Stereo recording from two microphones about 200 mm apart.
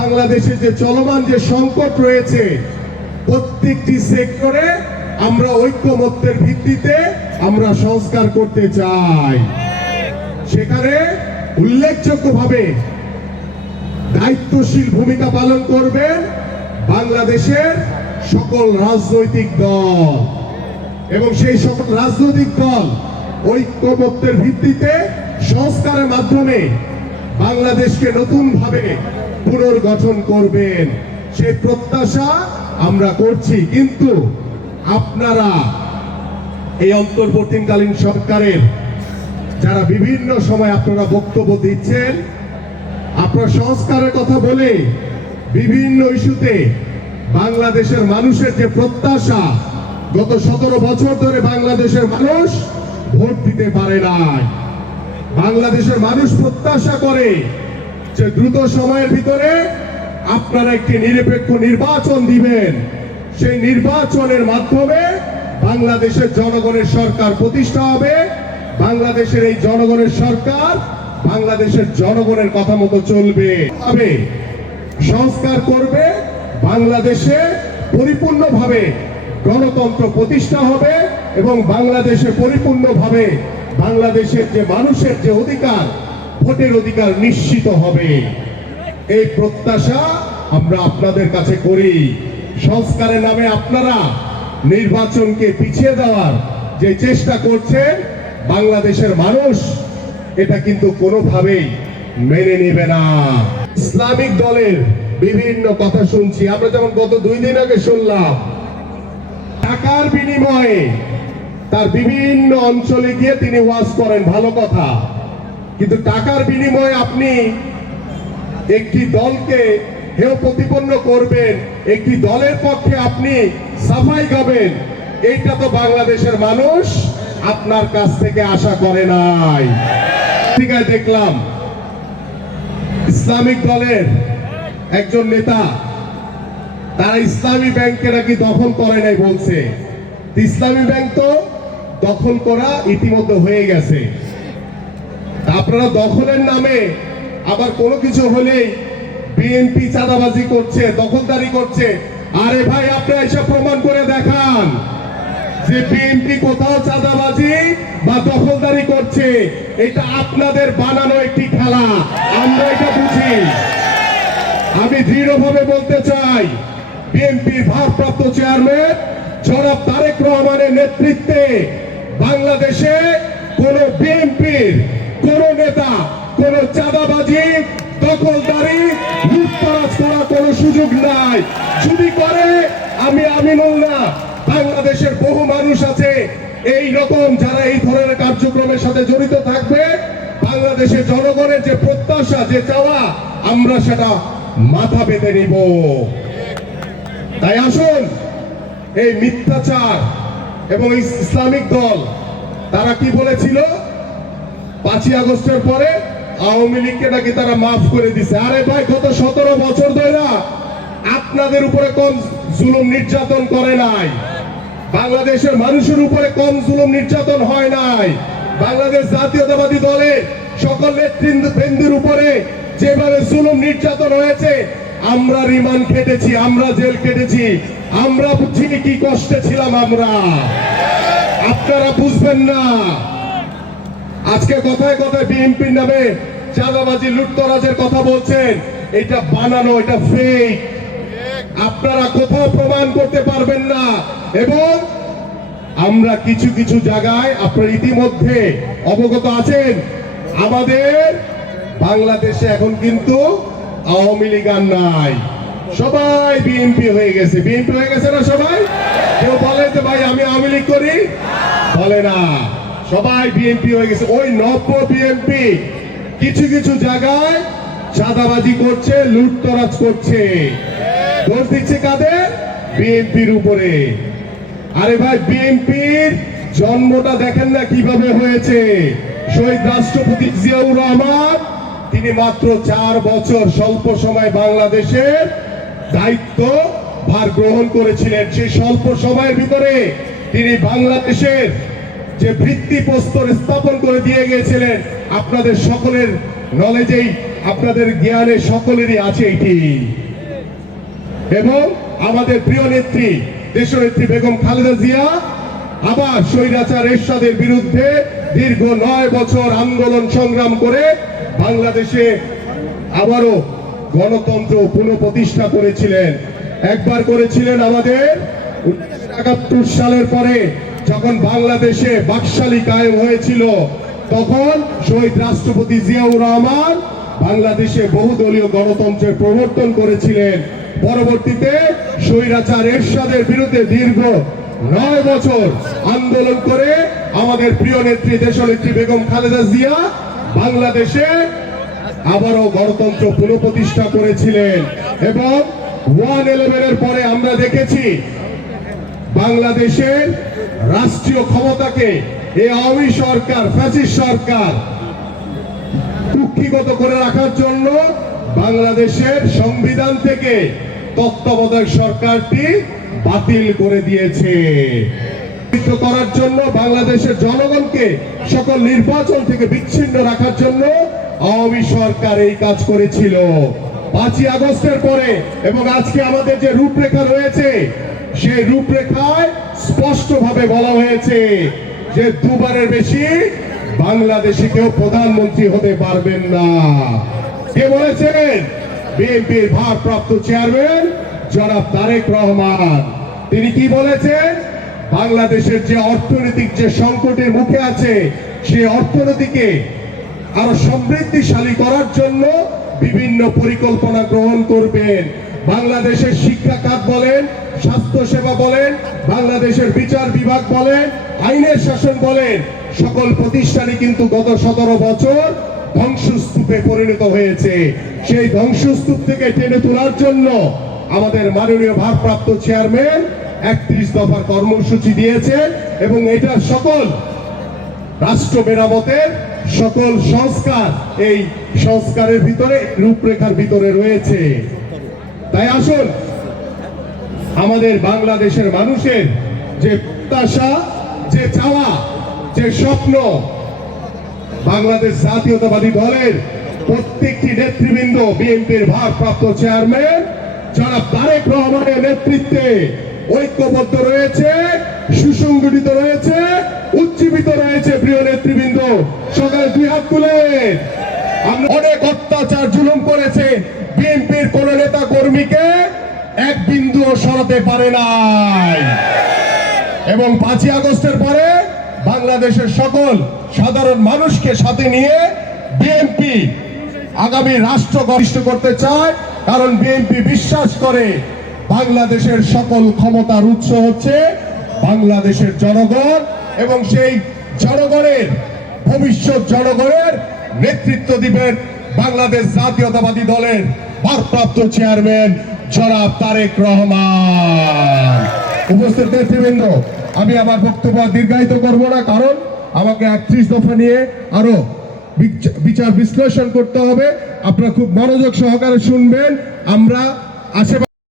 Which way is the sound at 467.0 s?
45° right (ahead or behind).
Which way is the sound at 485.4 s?
40° right (ahead or behind).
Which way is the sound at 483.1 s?
30° right (ahead or behind).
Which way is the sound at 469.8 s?
40° right (ahead or behind).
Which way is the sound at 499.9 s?
65° right (ahead or behind).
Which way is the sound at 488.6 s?
45° right (ahead or behind).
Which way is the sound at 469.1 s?
60° right (ahead or behind).